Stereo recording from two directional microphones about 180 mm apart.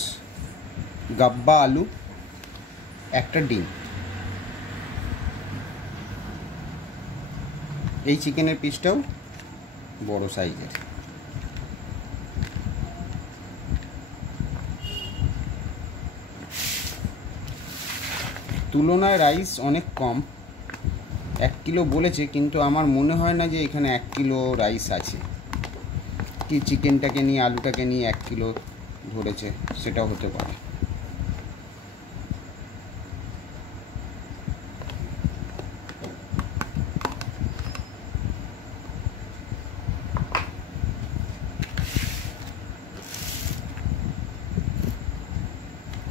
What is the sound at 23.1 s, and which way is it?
Speech, 35° left (ahead or behind).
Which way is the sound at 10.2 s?
45° left (ahead or behind).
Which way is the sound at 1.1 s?
40° left (ahead or behind).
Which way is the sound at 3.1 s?
40° left (ahead or behind).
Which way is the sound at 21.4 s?
30° left (ahead or behind).